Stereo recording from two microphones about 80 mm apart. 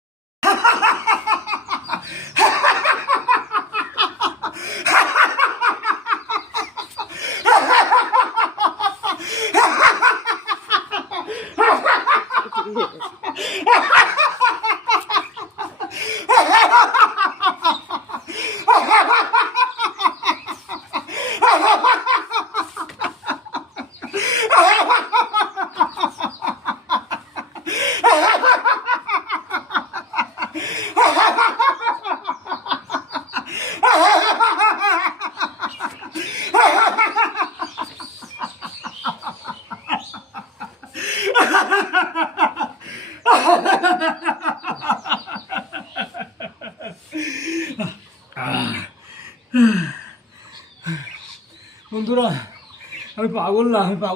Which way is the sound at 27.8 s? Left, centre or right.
Right.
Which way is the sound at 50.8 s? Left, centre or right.
Right.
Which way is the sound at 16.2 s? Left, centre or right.
Right.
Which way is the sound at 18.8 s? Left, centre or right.
Right.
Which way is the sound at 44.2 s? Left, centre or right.
Centre.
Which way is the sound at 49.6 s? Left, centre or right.
Left.